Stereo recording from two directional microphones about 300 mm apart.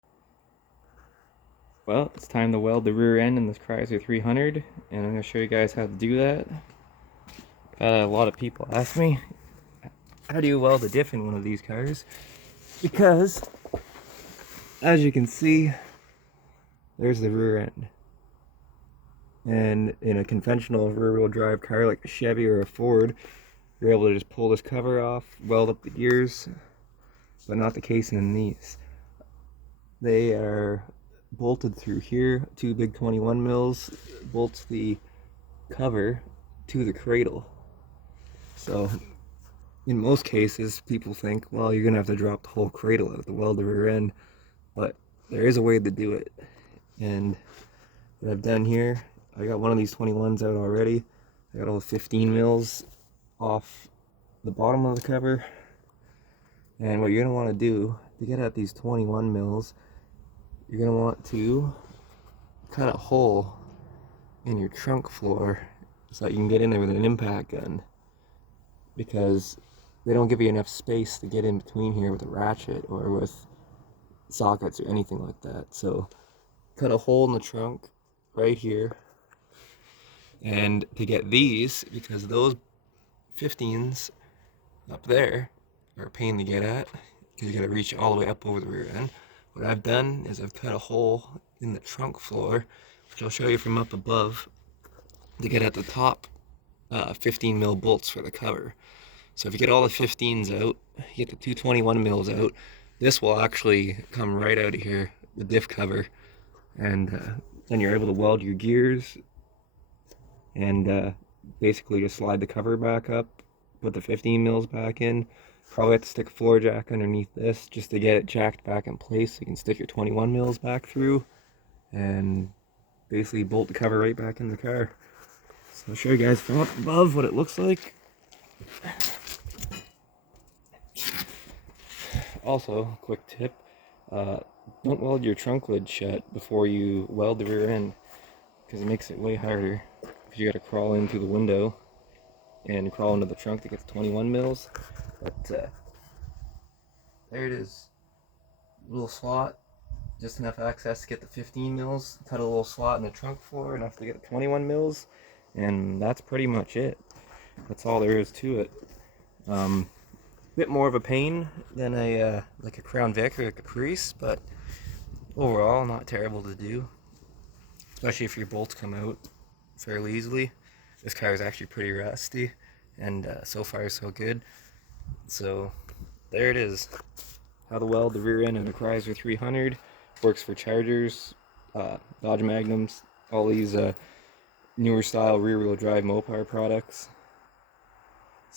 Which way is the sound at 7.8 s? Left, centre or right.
Centre.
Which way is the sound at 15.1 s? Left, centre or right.
Centre.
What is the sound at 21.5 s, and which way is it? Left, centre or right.
Speech, centre.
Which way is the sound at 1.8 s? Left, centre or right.
Centre.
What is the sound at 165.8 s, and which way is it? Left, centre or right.
Speech, left.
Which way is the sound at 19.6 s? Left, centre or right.
Centre.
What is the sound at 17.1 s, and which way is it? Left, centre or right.
Speech, centre.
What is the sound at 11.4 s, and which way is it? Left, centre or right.
Speech, centre.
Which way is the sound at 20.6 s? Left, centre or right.
Left.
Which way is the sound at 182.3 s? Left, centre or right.
Centre.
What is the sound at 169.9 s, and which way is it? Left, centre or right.
Speech, centre.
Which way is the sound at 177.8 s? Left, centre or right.
Left.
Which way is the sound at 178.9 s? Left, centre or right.
Centre.